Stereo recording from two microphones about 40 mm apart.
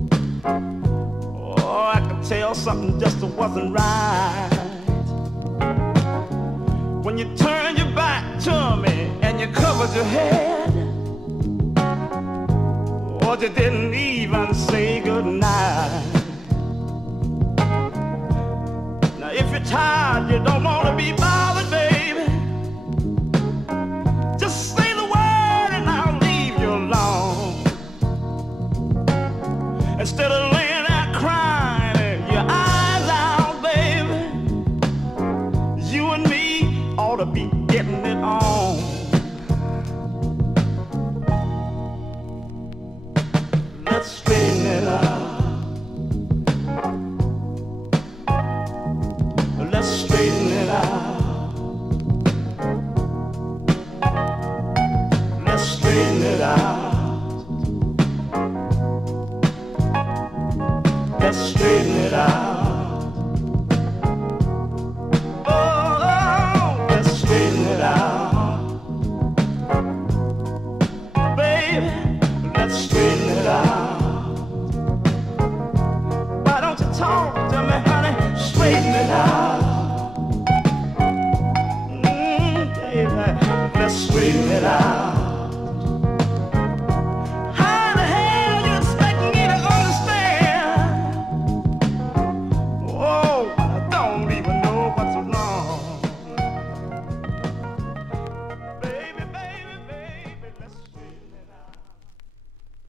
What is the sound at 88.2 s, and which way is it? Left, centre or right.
Music, right.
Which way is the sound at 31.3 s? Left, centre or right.
Centre.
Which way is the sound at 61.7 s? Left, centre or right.
Centre.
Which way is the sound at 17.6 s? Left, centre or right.
Centre.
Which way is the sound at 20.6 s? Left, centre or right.
Centre.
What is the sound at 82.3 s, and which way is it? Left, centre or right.
Music, centre.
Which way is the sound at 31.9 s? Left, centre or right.
Centre.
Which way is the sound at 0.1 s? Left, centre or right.
Centre.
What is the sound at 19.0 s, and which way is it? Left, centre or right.
Music, centre.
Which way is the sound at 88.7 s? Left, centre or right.
Centre.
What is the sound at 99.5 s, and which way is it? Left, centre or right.
Music, centre.